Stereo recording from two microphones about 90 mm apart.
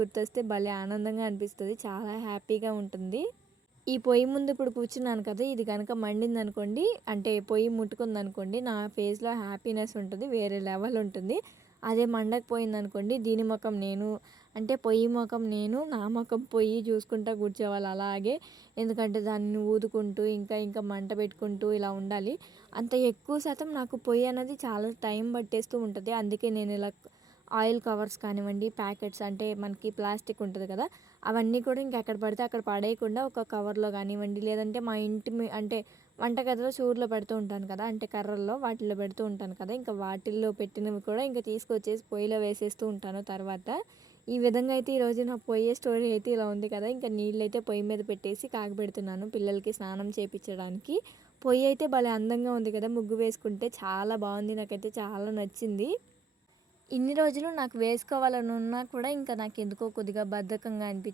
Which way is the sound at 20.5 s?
40° right (ahead or behind).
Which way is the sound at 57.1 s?
35° right (ahead or behind).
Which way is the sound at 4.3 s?
30° right (ahead or behind).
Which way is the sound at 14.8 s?
55° right (ahead or behind).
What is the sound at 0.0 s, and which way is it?
A woman's voice, 40° right (ahead or behind).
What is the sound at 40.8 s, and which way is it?
Speech, 35° right (ahead or behind).